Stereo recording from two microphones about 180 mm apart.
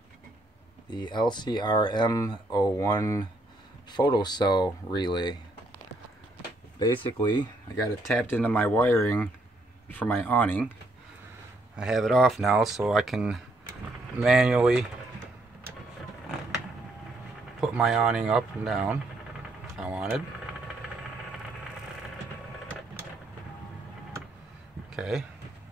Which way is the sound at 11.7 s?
5° right (ahead or behind).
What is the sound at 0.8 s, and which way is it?
Speech, 25° left (ahead or behind).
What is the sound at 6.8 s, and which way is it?
Speech, 25° left (ahead or behind).